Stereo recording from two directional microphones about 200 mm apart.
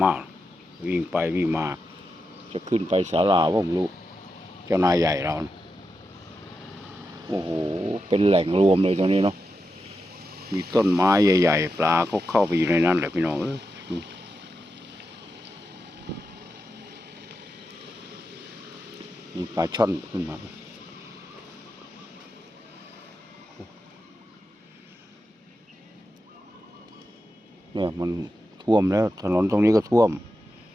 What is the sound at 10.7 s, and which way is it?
Speech, 15° right (ahead or behind).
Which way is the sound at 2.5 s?
30° right (ahead or behind).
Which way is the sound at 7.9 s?
30° right (ahead or behind).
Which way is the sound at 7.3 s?
15° right (ahead or behind).